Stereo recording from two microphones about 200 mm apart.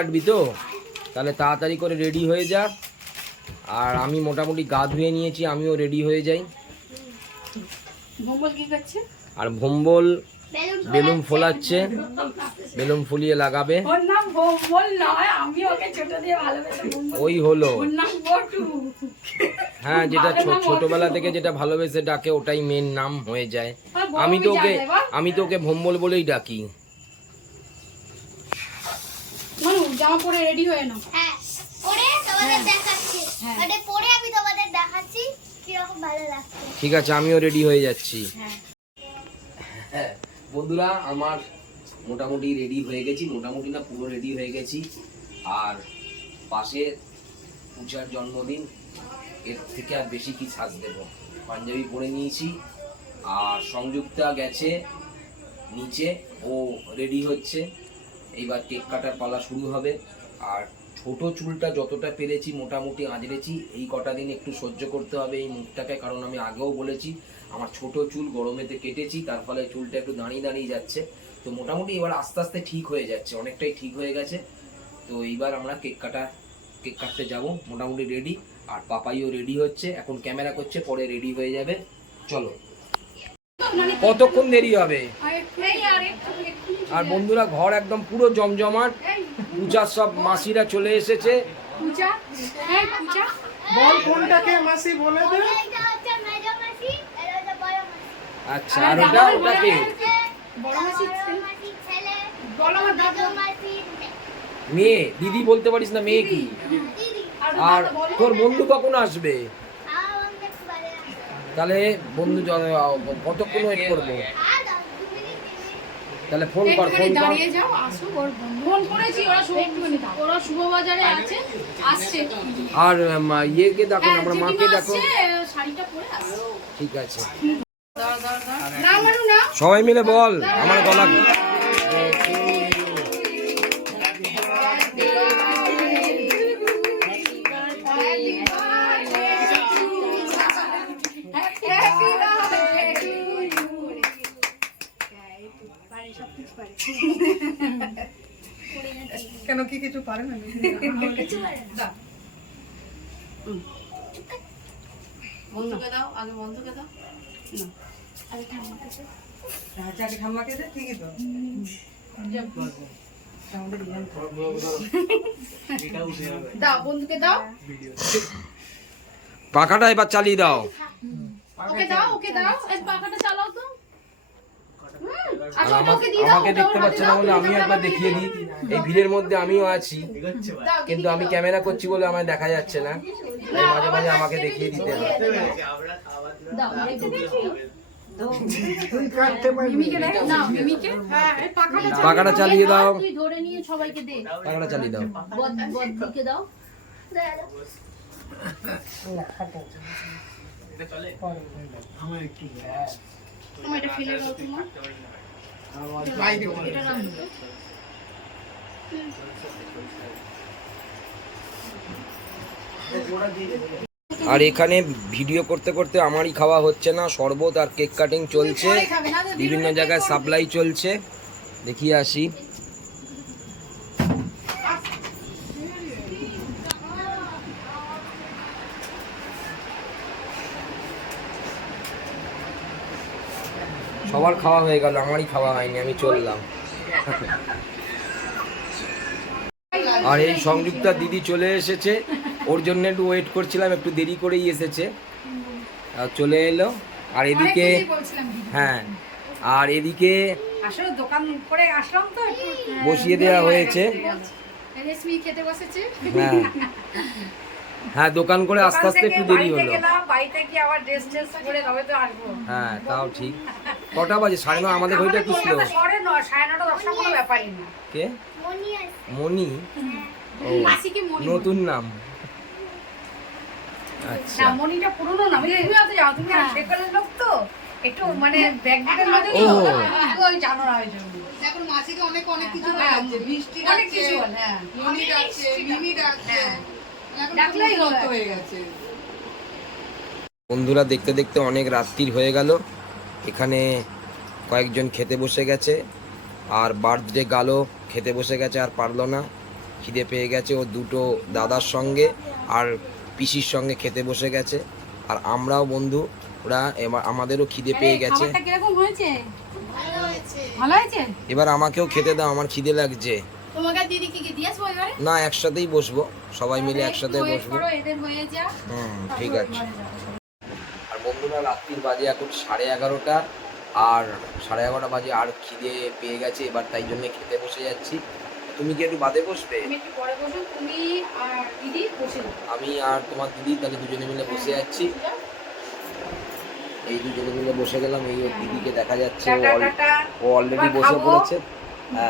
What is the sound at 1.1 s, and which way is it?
Speech, 5° right (ahead or behind).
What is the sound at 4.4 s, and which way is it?
Speech, 5° right (ahead or behind).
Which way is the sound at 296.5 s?
10° left (ahead or behind).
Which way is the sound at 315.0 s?
5° left (ahead or behind).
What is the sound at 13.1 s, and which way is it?
Speech, 5° right (ahead or behind).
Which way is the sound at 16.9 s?
5° right (ahead or behind).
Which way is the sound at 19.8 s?
Centre (ahead or behind).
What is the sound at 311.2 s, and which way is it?
Speech, 5° left (ahead or behind).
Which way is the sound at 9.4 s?
5° right (ahead or behind).